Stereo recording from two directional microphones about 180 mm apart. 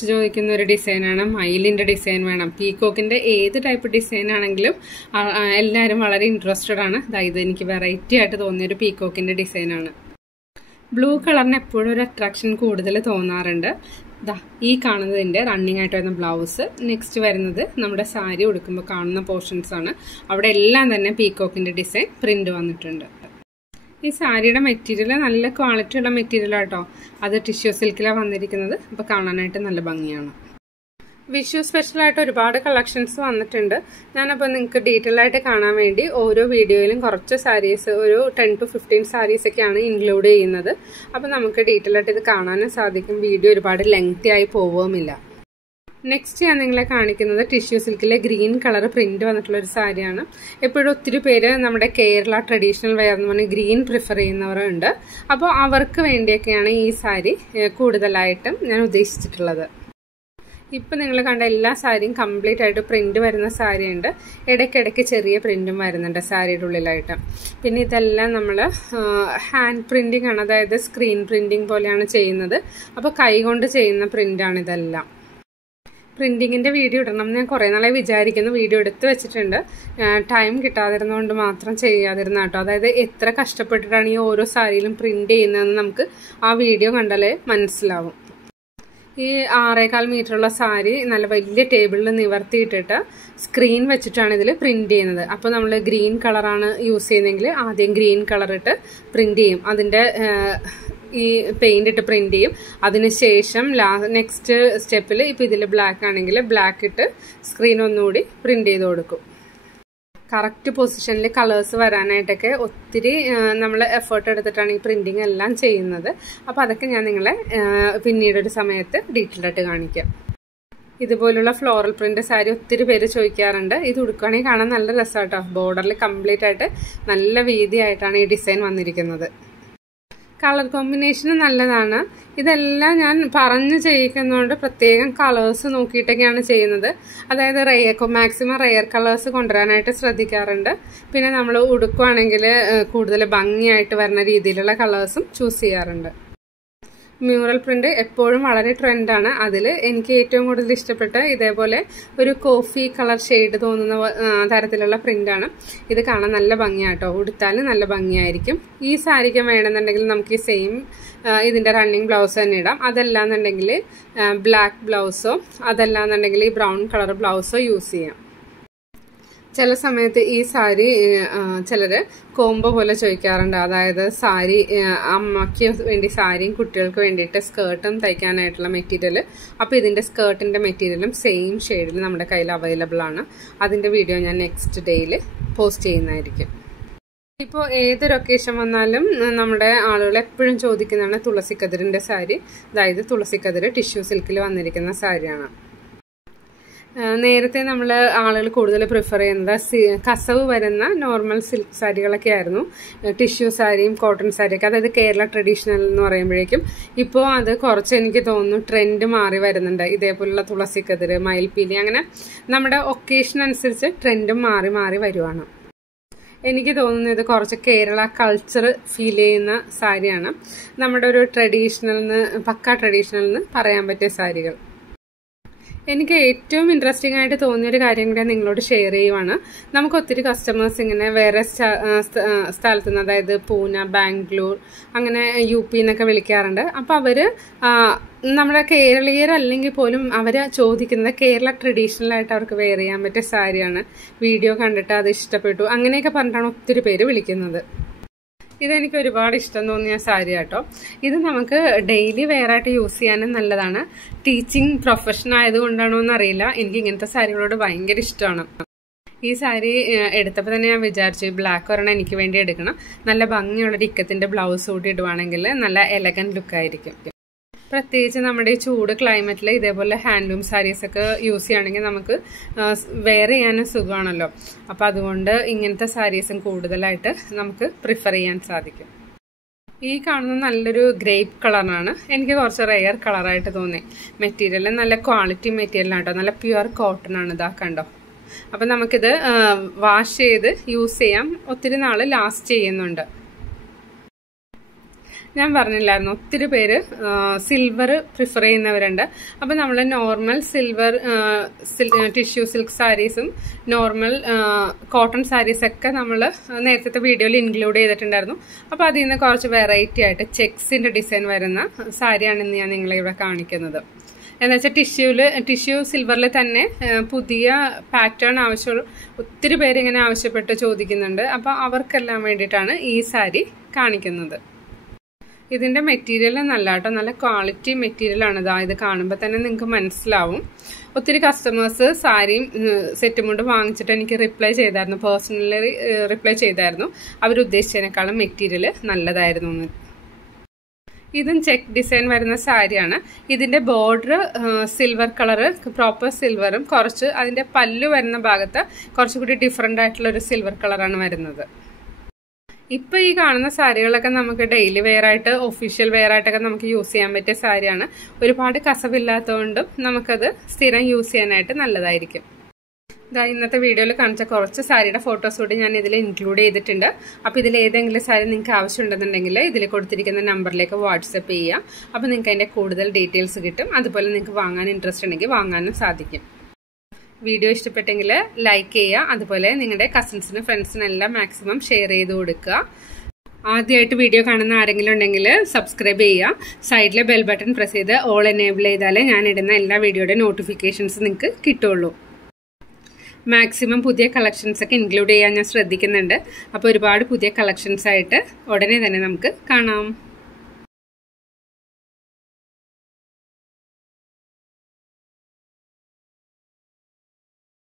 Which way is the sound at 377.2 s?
15° right (ahead or behind).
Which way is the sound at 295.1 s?
10° right (ahead or behind).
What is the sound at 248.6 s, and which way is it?
A woman's voice, 10° right (ahead or behind).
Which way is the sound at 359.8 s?
10° right (ahead or behind).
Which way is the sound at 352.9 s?
10° right (ahead or behind).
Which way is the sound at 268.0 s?
10° right (ahead or behind).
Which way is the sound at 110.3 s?
15° right (ahead or behind).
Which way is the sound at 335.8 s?
15° right (ahead or behind).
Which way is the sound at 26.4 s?
5° right (ahead or behind).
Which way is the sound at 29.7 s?
15° right (ahead or behind).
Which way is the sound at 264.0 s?
10° right (ahead or behind).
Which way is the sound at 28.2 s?
Centre (ahead or behind).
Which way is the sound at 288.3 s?
10° right (ahead or behind).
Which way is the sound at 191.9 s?
15° right (ahead or behind).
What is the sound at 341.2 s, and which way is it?
A woman's voice, 10° right (ahead or behind).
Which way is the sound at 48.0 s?
15° right (ahead or behind).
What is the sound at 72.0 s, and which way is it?
A woman's voice, 15° right (ahead or behind).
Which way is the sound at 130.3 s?
15° right (ahead or behind).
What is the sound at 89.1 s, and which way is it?
A woman's voice, 15° right (ahead or behind).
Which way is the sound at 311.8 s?
10° right (ahead or behind).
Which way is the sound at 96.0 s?
15° right (ahead or behind).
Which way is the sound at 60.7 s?
10° right (ahead or behind).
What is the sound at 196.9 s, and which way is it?
A woman's voice, 10° right (ahead or behind).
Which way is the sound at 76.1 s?
15° right (ahead or behind).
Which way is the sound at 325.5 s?
10° right (ahead or behind).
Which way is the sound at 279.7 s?
10° right (ahead or behind).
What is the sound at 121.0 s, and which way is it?
A woman's voice, 15° right (ahead or behind).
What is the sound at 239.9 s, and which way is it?
A woman's voice, 10° right (ahead or behind).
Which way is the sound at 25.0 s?
10° right (ahead or behind).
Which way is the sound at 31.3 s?
15° right (ahead or behind).